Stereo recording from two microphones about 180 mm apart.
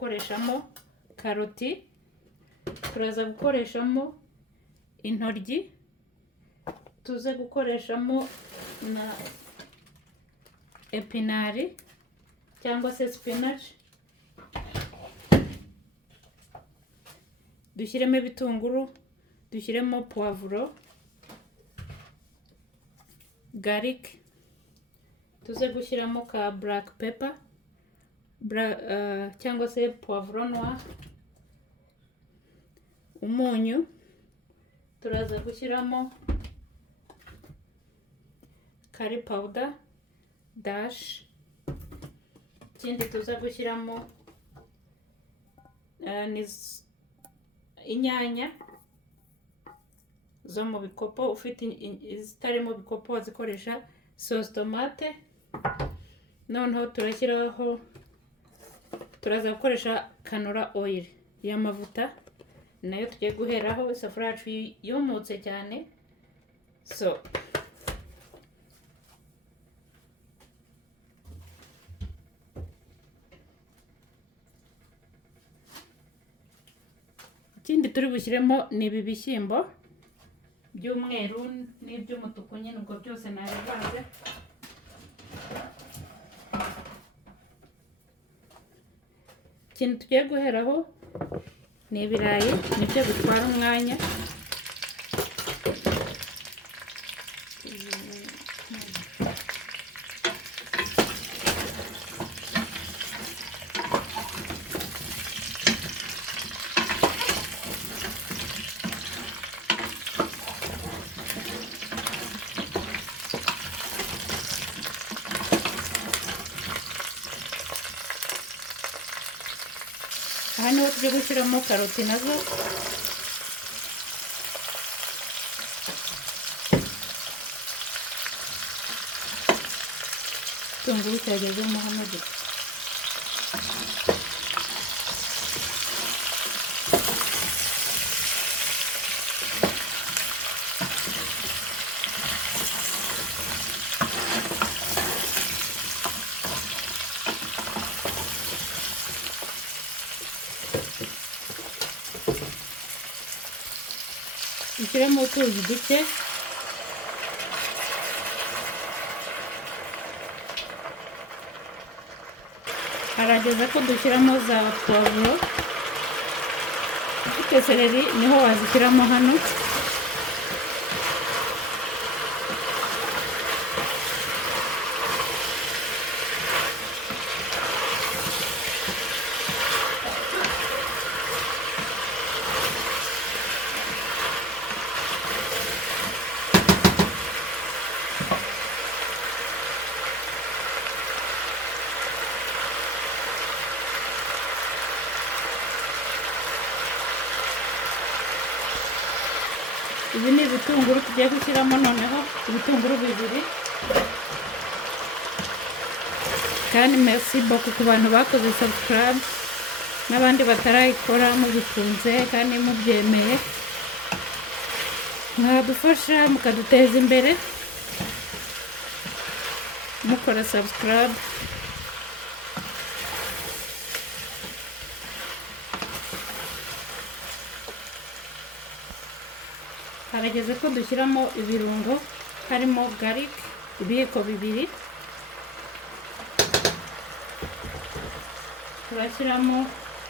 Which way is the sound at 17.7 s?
60° left (ahead or behind).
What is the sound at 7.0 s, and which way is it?
Speech, 60° left (ahead or behind).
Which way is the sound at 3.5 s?
60° left (ahead or behind).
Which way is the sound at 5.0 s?
50° left (ahead or behind).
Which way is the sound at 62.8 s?
65° left (ahead or behind).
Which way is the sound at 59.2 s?
65° left (ahead or behind).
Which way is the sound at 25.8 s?
65° left (ahead or behind).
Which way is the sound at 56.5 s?
65° left (ahead or behind).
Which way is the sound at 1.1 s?
60° left (ahead or behind).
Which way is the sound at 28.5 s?
55° left (ahead or behind).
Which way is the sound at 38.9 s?
60° left (ahead or behind).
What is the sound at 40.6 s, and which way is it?
Speech, 60° left (ahead or behind).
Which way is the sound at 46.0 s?
65° left (ahead or behind).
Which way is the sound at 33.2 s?
45° left (ahead or behind).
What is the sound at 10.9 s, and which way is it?
Speech, 50° left (ahead or behind).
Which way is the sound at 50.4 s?
60° left (ahead or behind).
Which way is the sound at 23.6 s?
55° left (ahead or behind).